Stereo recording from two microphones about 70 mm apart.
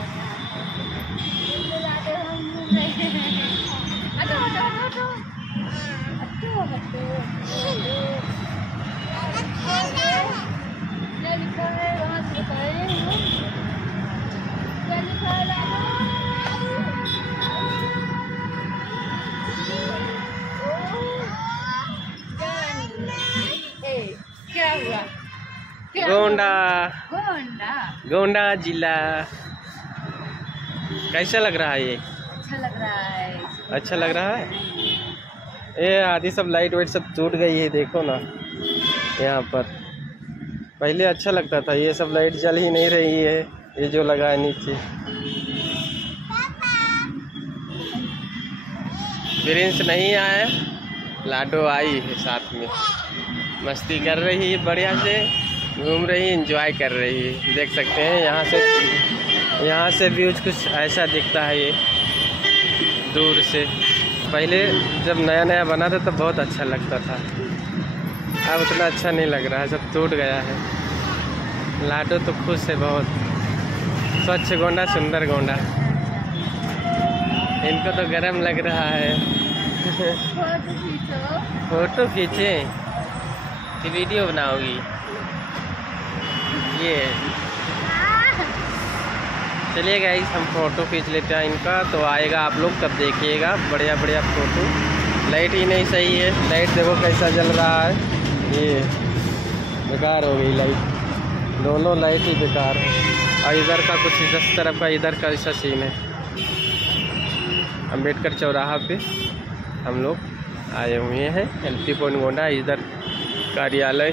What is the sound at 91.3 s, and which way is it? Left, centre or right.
Speech, centre.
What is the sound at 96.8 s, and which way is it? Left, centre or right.
Speech, left.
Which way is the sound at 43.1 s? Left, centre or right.
Left.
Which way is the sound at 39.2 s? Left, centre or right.
Left.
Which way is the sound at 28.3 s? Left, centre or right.
Centre.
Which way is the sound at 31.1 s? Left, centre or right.
Centre.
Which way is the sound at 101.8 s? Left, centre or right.
Left.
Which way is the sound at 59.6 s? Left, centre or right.
Left.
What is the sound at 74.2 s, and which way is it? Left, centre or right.
Speech, centre.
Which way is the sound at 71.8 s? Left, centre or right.
Centre.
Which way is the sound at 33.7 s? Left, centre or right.
Centre.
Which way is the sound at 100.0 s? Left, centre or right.
Left.